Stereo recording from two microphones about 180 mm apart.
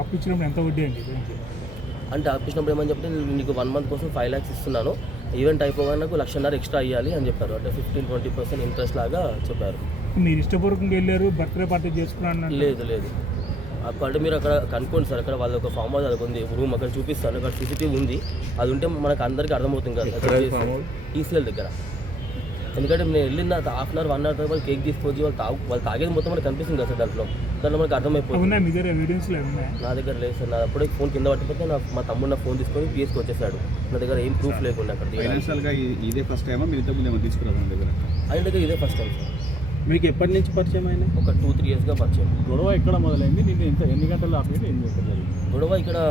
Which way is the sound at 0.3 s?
60° left (ahead or behind).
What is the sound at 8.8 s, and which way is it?
Speech, centre (ahead or behind).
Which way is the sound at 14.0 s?
5° right (ahead or behind).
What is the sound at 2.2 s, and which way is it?
Speech, 5° right (ahead or behind).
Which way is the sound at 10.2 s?
65° left (ahead or behind).